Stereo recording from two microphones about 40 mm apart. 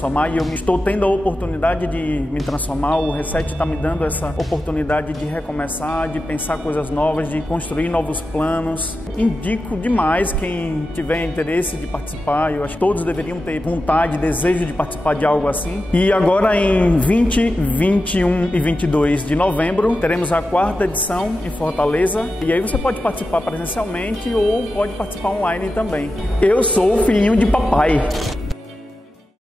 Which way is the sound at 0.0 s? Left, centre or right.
Left.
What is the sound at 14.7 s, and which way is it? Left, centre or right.
A man's voice, left.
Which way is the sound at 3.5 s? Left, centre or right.
Left.